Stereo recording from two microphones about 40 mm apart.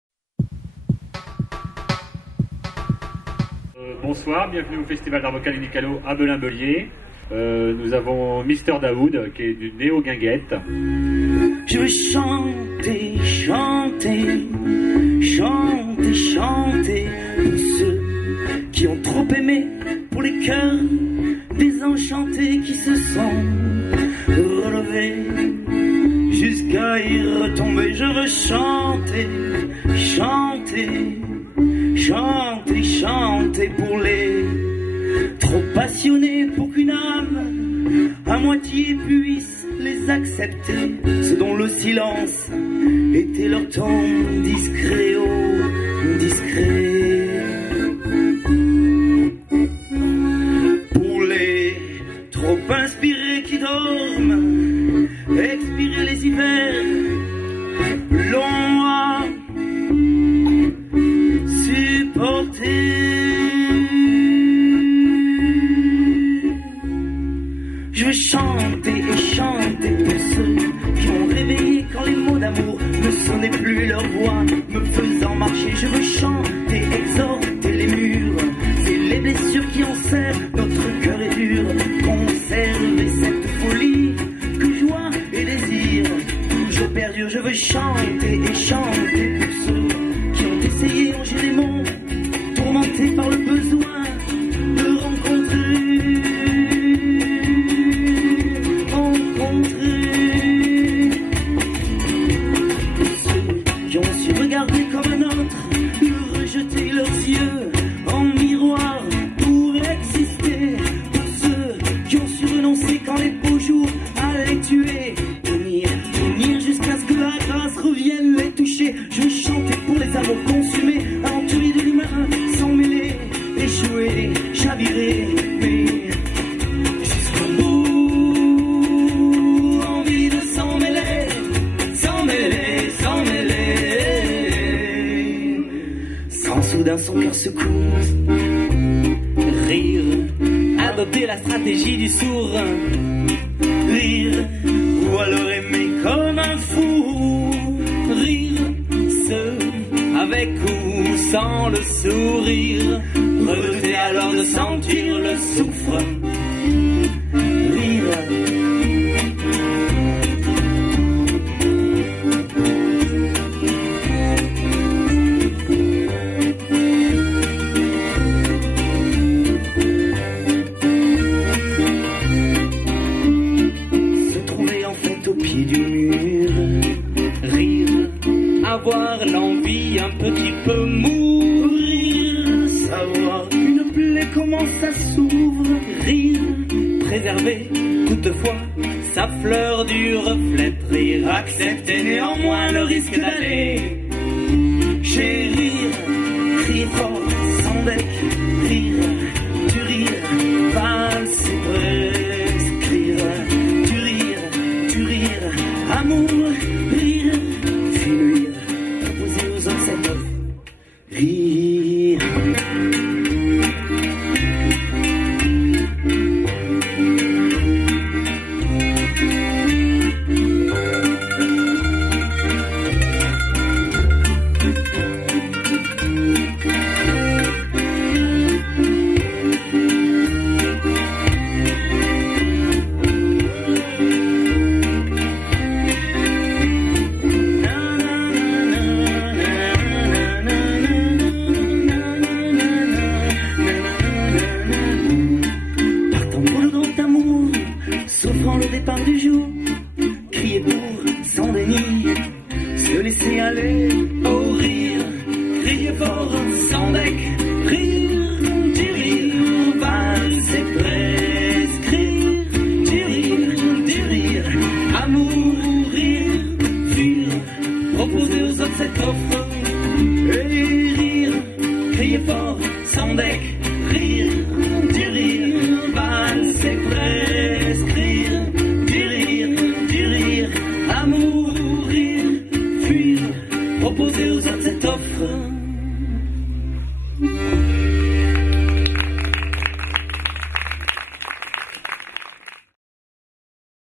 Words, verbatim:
Euh, bonsoir, bienvenue au Festival d'Arvocal et Nicalo à Belin-Belier. Euh, nous avons Mister Daoud qui est du néo-guinguette. Je veux chanter, chanter, chanter, chanter pour ceux qui ont trop aimé, pour les cœurs désenchantés qui se sont relevés jusqu'à y retomber. Je veux chanter, chanter, chanter, chanter pour les trop passionnés, pour qu'une âme à moitié puisse les accepter, ceux dont le silence était leur ton discret, oh discret. Pour les trop inspirés qui dorment, expirer les hivers longs à supporter. Je veux chanter et chanter pour ceux qui ont réveillé quand les mots d'amour ne sonnaient plus, leur voix me faisant marcher. Je veux chanter, exhorter les murs, c'est les blessures qui en serrent, notre cœur est dur. Conserver cette folie que joie et désir toujours perdure. Je veux chanter et chanter pour ceux qui ont essayé, ont géré les mots, tourmentés par le besoin de rencontrer. Regarder comme un autre, de rejeter leurs yeux en miroir pour exister. Pour ceux qui ont su renoncer quand les beaux jours allaient tuer, tenir, tenir jusqu'à ce que la grâce revienne les toucher. Je chantais pour les amours consumés, aventuriers de l'humain, sans mêler, échouer, chavirer, mais jusqu'au bout, envie de s'en mêler, s'en mêler, s'en mêler. Soudain son cœur secoue, rire, adopter la stratégie du sourd, rire, ou alors aimer comme un fou, rire, seul, avec ou sans le sourire, redouter alors de sentir le souffle, rire. Avoir l'envie un petit peu mourir, savoir une plaie comment ça s'ouvre, rire, préserver toutefois sa fleur du reflet, rire, accepter néanmoins le risque d'aller chérir, crier fort sans bec, rire, du rire, valser presque, rire, du rire, du rire, amour, rire, fuir. Rire. Le départ du jour, crier pour sans déni, se laisser aller au rire, crier fort sans bec, rire, du rire, valser prescrire, du rire, du rire, amour, rire, fuir, proposer aux autres cette offre, et rire, crier fort sans bec, rire, du rire, valser prescrire. Amour, rire, fuir, proposer aux autres cette offre.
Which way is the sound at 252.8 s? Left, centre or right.
Right.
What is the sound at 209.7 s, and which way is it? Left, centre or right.
Music, right.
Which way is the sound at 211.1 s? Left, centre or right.
Right.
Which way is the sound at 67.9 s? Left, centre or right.
Right.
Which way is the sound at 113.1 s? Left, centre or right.
Right.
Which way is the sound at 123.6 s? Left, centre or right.
Right.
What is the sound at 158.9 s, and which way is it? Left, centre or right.
Music, right.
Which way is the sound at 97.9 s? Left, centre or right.
Right.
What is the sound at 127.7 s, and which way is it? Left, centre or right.
Music, right.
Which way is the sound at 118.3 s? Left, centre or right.
Right.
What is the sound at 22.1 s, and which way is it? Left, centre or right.
Speech, right.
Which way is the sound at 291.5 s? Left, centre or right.
Left.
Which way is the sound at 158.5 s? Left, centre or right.
Right.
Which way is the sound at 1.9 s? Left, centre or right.
Centre.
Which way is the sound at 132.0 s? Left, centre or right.
Right.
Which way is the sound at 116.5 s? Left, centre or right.
Left.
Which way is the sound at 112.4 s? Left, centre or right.
Right.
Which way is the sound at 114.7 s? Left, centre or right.
Centre.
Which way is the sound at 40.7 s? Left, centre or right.
Right.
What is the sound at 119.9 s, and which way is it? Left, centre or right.
Music, right.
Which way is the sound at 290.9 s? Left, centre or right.
Left.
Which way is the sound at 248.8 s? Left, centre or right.
Right.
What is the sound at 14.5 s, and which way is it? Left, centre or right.
Music, right.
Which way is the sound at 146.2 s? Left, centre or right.
Right.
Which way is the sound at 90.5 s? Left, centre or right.
Right.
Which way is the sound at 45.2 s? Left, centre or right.
Right.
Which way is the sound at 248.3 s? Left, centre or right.
Right.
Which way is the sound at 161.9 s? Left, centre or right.
Right.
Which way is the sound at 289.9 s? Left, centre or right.
Left.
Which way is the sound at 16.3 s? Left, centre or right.
Right.